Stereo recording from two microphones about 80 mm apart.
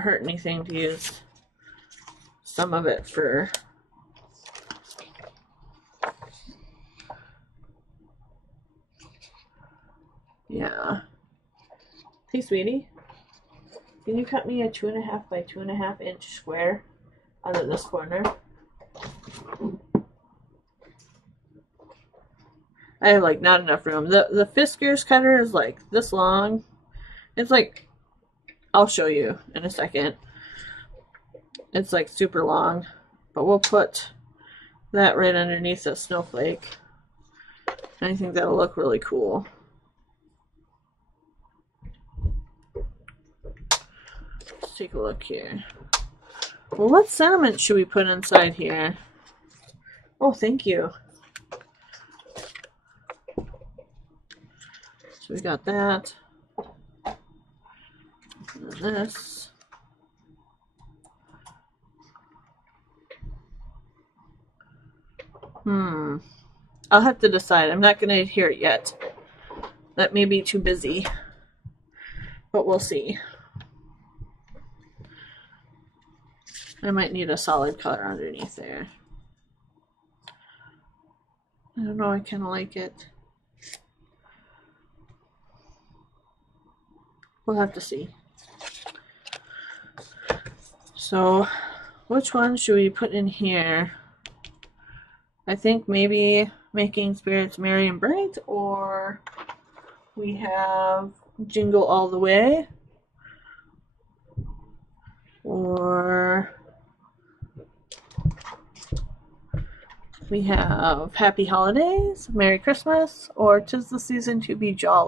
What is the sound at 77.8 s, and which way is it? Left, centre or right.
Speech, right.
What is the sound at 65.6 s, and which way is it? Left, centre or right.
Speech, right.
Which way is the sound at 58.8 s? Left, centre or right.
Right.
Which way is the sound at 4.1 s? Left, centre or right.
Right.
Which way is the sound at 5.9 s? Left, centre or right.
Right.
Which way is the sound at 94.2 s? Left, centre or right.
Centre.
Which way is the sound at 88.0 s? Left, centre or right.
Centre.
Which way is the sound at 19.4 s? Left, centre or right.
Right.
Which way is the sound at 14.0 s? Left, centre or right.
Right.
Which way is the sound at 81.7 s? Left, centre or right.
Right.